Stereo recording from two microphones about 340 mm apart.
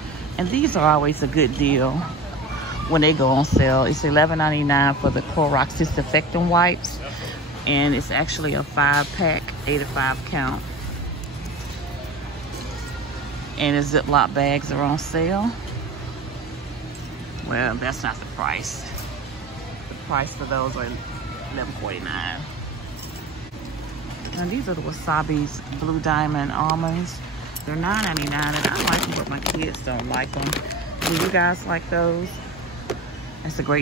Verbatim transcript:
And these are always a good deal when they go on sale. It's eleven ninety-nine for the Clorox disinfectant wipes. And it's actually a five pack, eighty-five count. And the Ziploc bags are on sale. Well, that's not the price. The price for those are eleven forty-nine. Now these are the Wasabi's Blue Diamond almonds. They're nine ninety-nine, and I like them, but my kids don't like them. Do you guys like those? That's a great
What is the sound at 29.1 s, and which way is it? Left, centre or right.
Speech, left.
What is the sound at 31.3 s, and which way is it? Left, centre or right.
Speech, left.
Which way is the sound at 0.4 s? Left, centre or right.
Centre.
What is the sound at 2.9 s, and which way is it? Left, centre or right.
Speech, centre.